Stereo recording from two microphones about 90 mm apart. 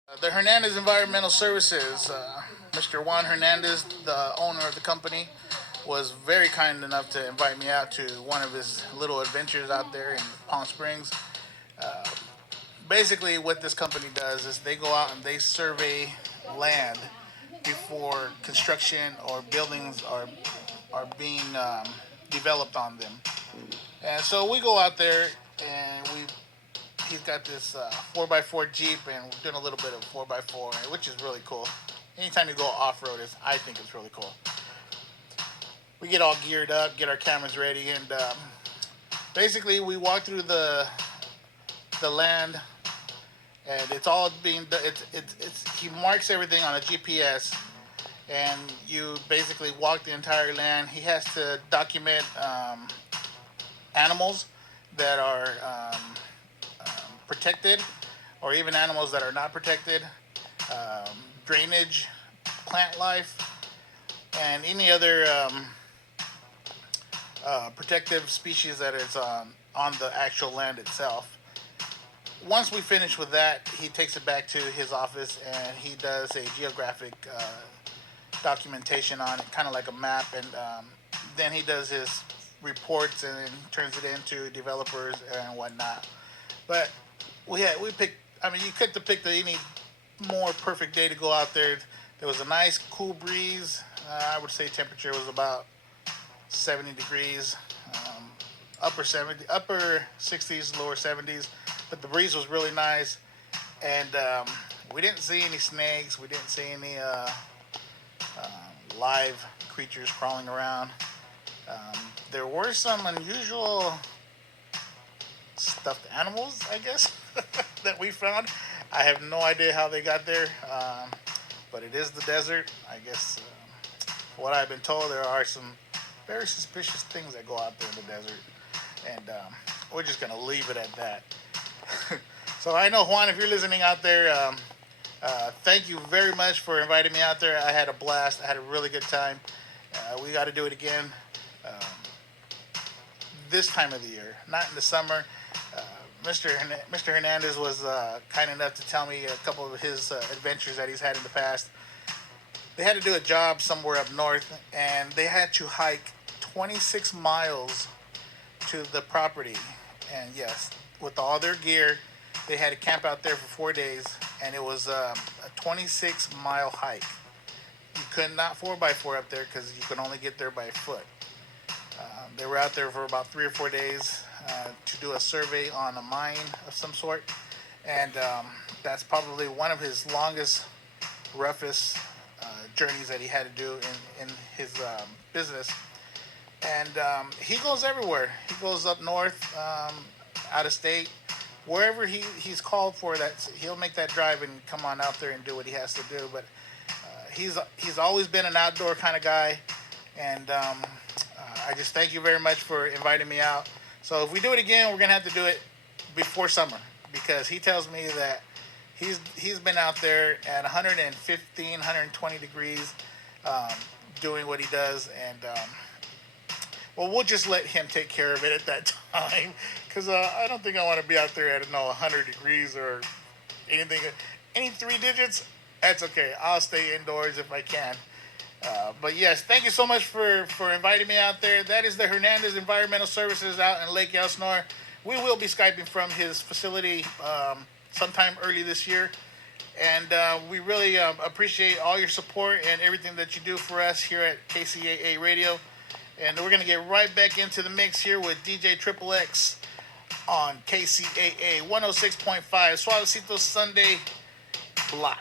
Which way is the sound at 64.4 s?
30° left (ahead or behind).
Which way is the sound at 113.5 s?
35° left (ahead or behind).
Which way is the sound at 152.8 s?
25° left (ahead or behind).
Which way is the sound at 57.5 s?
30° left (ahead or behind).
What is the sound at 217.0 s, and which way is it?
Speech, 30° left (ahead or behind).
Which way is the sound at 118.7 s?
25° left (ahead or behind).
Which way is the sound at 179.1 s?
40° left (ahead or behind).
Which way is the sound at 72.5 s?
25° left (ahead or behind).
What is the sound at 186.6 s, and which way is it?
Speech, 35° left (ahead or behind).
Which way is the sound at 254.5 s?
35° left (ahead or behind).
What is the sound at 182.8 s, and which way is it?
Speech, 30° left (ahead or behind).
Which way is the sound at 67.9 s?
30° left (ahead or behind).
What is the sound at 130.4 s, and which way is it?
Speech, 25° left (ahead or behind).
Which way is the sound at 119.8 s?
20° left (ahead or behind).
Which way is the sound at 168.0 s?
35° left (ahead or behind).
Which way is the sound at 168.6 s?
30° left (ahead or behind).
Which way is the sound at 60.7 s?
20° left (ahead or behind).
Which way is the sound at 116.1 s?
25° left (ahead or behind).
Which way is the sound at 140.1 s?
25° left (ahead or behind).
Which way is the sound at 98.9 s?
30° left (ahead or behind).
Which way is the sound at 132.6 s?
35° left (ahead or behind).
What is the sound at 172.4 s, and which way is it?
Speech, 25° left (ahead or behind).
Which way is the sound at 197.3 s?
30° left (ahead or behind).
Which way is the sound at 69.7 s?
25° left (ahead or behind).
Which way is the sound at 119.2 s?
35° left (ahead or behind).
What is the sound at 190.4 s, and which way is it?
Speech, 30° left (ahead or behind).